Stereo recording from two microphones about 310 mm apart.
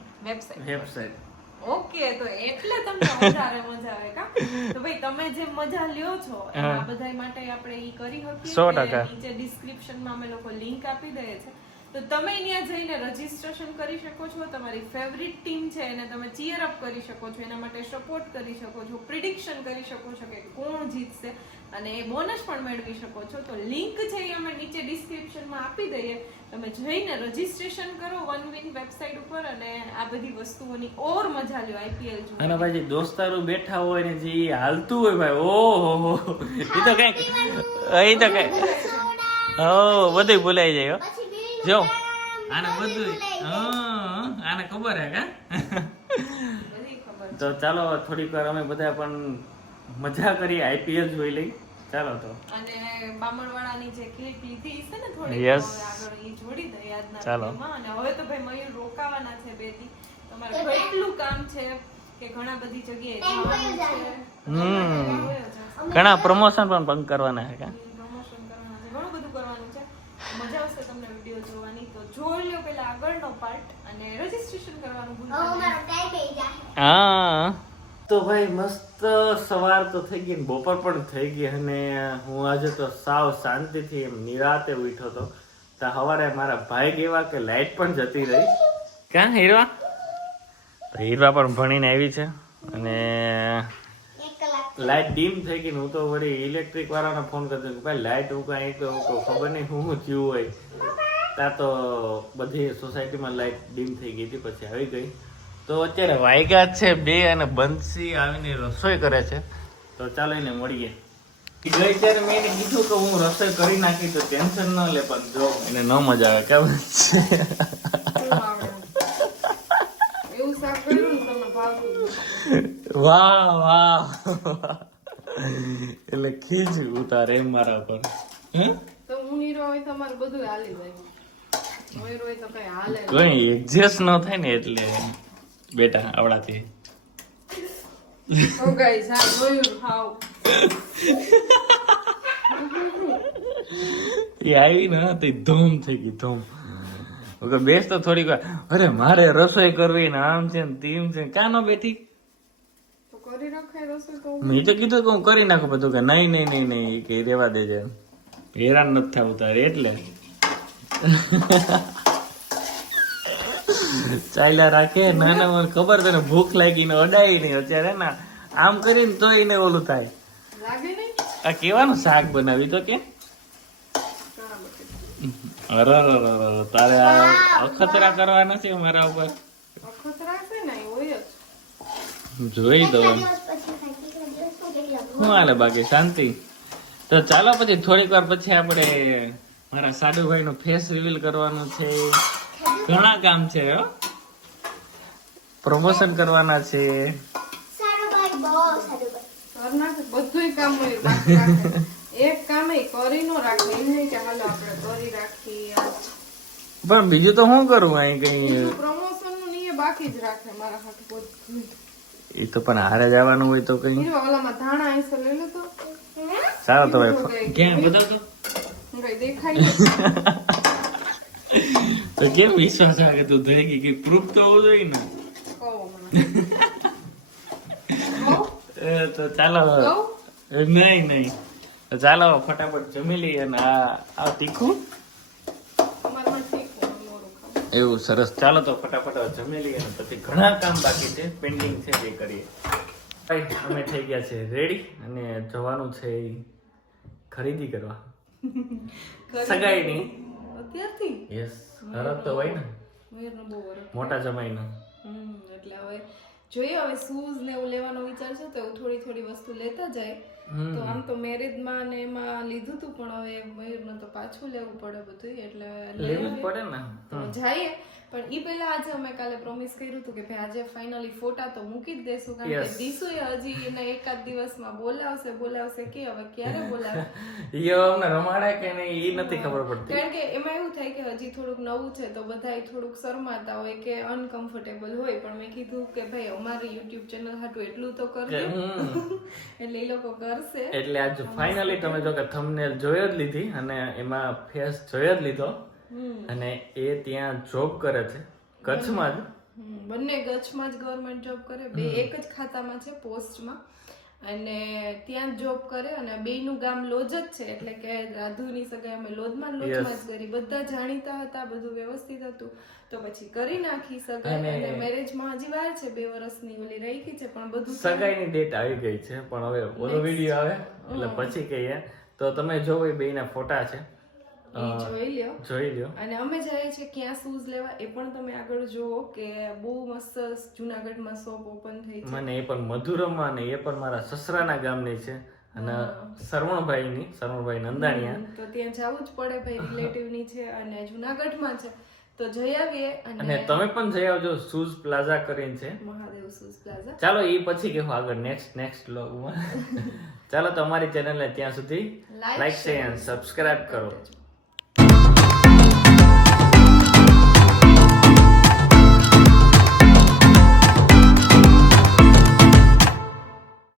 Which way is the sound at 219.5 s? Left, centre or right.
Centre.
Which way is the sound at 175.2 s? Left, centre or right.
Centre.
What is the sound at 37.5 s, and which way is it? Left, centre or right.
A child's voice, centre.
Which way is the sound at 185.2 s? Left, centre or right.
Centre.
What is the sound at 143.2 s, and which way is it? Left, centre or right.
Speech, centre.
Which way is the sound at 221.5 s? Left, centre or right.
Right.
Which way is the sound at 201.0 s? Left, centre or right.
Centre.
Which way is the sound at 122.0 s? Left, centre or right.
Centre.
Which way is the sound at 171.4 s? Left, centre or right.
Centre.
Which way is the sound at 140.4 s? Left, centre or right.
Centre.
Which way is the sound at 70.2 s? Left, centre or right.
Centre.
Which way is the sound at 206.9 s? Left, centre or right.
Centre.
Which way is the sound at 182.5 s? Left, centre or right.
Centre.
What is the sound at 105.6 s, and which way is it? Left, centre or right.
Speech, centre.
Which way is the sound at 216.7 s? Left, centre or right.
Centre.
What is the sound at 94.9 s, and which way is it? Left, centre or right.
Speech, centre.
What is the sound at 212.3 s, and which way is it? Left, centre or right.
Speech, centre.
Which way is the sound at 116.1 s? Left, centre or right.
Centre.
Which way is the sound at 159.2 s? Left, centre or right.
Right.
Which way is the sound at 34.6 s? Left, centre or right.
Centre.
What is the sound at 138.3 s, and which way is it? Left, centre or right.
Speech, right.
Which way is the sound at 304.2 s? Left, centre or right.
Centre.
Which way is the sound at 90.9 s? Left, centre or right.
Centre.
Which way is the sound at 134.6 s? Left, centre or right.
Right.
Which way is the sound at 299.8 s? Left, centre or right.
Centre.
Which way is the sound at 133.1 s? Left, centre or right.
Centre.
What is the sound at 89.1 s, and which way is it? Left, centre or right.
Speech, left.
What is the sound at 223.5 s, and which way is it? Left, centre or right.
Speech, right.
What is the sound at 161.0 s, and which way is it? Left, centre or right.
Speech, centre.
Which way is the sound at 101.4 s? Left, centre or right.
Centre.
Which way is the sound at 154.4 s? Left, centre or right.
Centre.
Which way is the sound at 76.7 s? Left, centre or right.
Centre.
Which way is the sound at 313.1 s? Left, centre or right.
Centre.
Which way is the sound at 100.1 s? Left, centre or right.
Centre.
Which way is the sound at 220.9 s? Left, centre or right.
Centre.